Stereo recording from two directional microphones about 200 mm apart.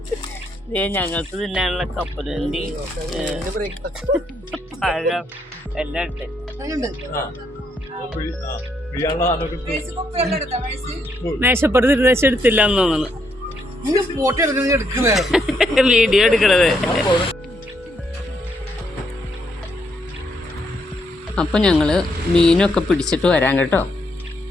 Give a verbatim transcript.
ഞങ്ങൾക്ക് തിന്നാനുള്ള കപ്പലുണ്ടി പഴം എല്ലാം ഉണ്ട്. മേശപ്പുറത്ത് ഇരുന്ന് വെച്ചെടുത്തില്ല എന്ന് തോന്നുന്നു. വീഡിയോ എടുക്കണത്. അപ്പം ഞങ്ങൾ മീനൊക്കെ പിടിച്ചിട്ട് വരാം കേട്ടോ.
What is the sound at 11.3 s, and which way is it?
Speech, 10° right (ahead or behind).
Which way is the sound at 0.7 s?
10° left (ahead or behind).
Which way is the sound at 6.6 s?
15° right (ahead or behind).